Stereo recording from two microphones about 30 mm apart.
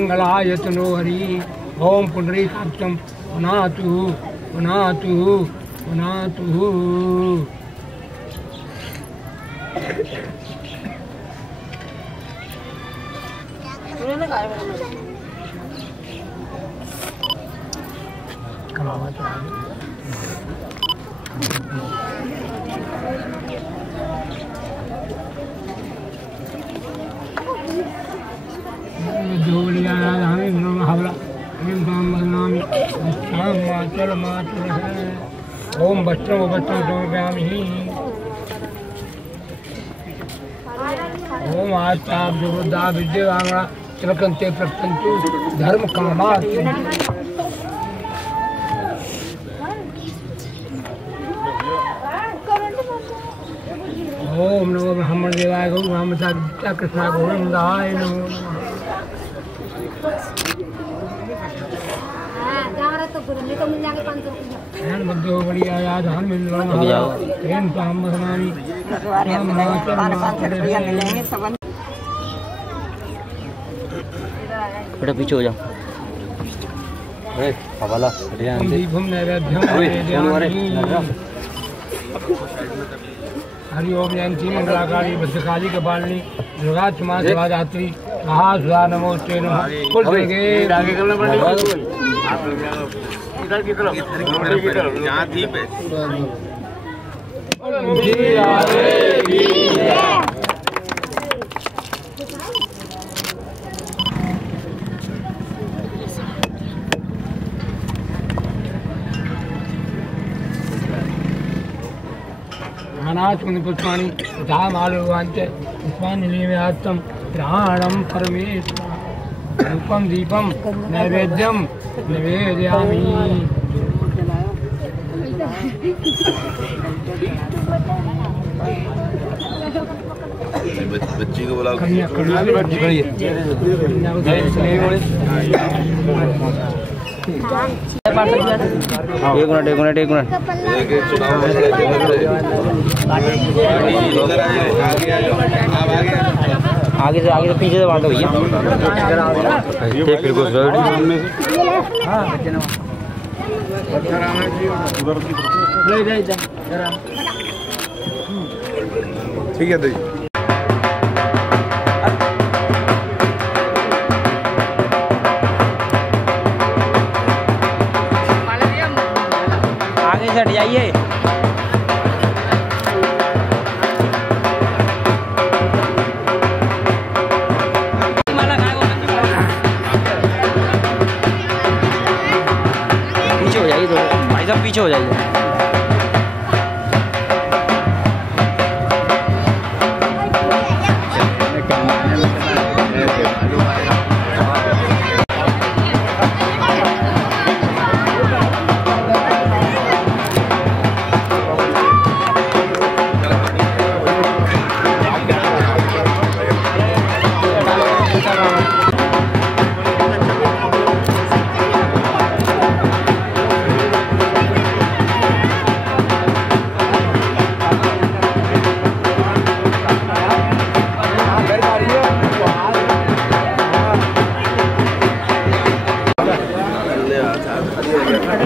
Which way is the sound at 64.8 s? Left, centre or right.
Left.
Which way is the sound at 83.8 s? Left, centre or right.
Left.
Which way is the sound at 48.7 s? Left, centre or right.
Right.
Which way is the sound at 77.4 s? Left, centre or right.
Left.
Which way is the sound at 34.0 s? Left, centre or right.
Left.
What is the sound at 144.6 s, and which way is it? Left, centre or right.
Speech, left.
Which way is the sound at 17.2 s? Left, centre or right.
Centre.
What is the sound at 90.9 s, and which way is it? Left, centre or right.
Speech, centre.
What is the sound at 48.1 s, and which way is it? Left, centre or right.
Music, right.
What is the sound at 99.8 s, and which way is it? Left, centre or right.
Wood, left.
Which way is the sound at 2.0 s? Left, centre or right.
Left.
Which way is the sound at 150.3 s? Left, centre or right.
Right.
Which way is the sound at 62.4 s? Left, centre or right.
Right.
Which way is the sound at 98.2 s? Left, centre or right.
Left.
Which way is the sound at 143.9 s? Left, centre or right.
Left.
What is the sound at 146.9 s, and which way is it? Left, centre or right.
Speech, left.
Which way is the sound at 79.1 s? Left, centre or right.
Left.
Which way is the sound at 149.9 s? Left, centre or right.
Right.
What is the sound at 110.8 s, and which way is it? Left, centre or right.
Vehicle, centre.